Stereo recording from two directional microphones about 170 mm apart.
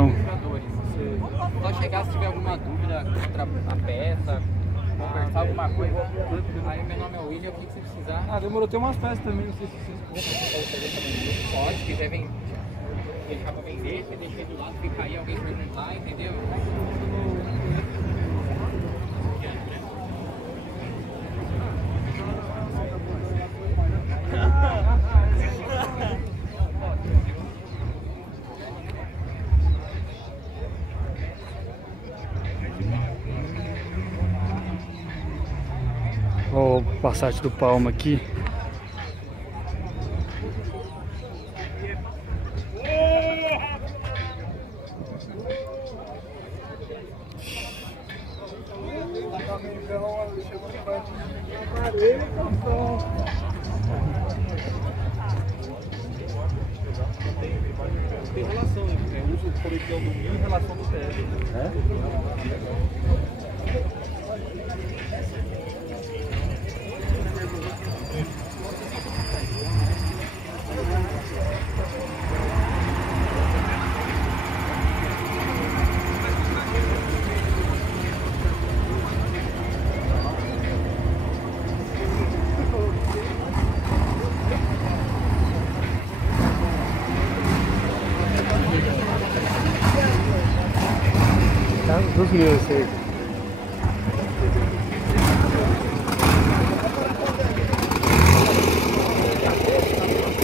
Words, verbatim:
Só chegar se tiver alguma dúvida contra a peça, conversar alguma coisa. Aí meu nome é William, o que você precisar? Ah, demorou, tem umas peças também, não sei se vocês compram. Pode, se quiser vender, deixar pra vender, você deixa do lado, fica aí alguém perguntar, entendeu? Olha o Passat do Palma aqui. Tem relação, é uso colegial do milho em relação do P L. É? Dos meus, isso aí.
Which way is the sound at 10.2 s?
10° left (ahead or behind).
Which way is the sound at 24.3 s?
10° right (ahead or behind).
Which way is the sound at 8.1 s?
30° right (ahead or behind).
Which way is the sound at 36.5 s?
5° left (ahead or behind).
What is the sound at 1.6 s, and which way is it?
Vehicle, 25° left (ahead or behind).